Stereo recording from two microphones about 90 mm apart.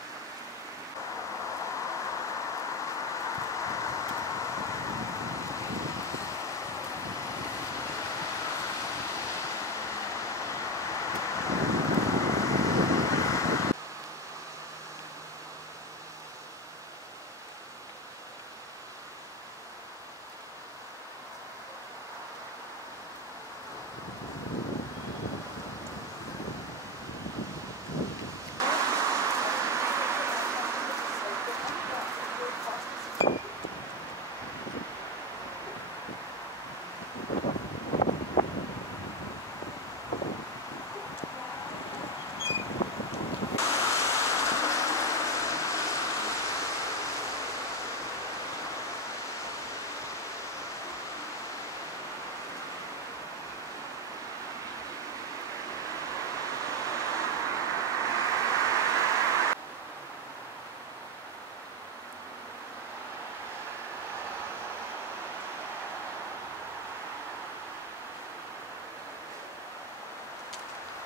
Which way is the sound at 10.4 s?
35° left (ahead or behind).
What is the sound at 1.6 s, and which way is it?
Vehicle, 35° left (ahead or behind).